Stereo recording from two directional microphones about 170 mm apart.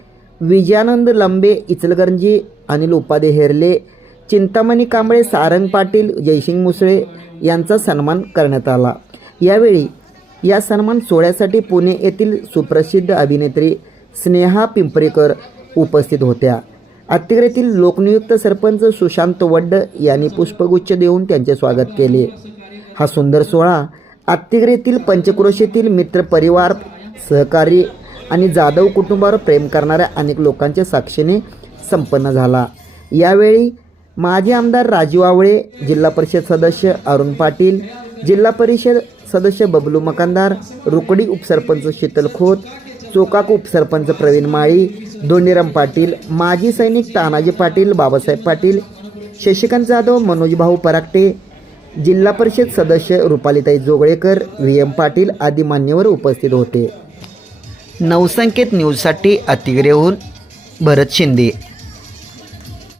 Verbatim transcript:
विजयानंद लंबे इचलकरंजी, अनिल उपाध्ये हेरले, चिंतामणी कांबळे, सारंग पाटील, जयसिंग मुसळे यांचा सन्मान करण्यात आला। यावेळी या सन्मान सोहळ्यासाठी पुणे येथील सुप्रसिद्ध अभिनेत्री स्नेहा पिंपरीकर उपस्थित होत्या। अत्तिग्र लोकनियुक्त सरपंच सुशांत वड्ड यांनी पुष्पगुच्छ देऊन त्यांचे स्वागत केले। हा सुंदर सोहळा अत्तिग्र येथील पंचक्रोशीतील मित्र परिवार, सहकारी आणि जाधव कुटुंबावर प्रेम करणाऱ्या अनेक लोकांच्या साक्षीने संपन्न झाला। यावेळी माजी आमदार राजीव आवळे, जिल्हा परिषद सदस्य अरुण पाटील, जिल्हा परिषद सदस्य बबलू मकानदार, रुकडी उपसरपंच शीतल खोत, चोकाक उपसरपंच प्रवीण माळी, दोंडीराम पाटील, माजी सैनिक तानाजी पाटील, बाबासाहेब पाटील, शशिकांत जाधव, मनोज भाऊ परागटे, जिल्हा परिषद सदस्य रुपालीताई जोगळेकर, व्ही एम पाटील आदी मान्यवर उपस्थित होते। नवसंकेत न्यूजसाठी अत्तिग्रेहून भरत शिंदे।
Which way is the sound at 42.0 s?
15° right (ahead or behind).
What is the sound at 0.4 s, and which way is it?
Speech, 15° right (ahead or behind).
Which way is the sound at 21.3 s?
15° right (ahead or behind).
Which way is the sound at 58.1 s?
Centre (ahead or behind).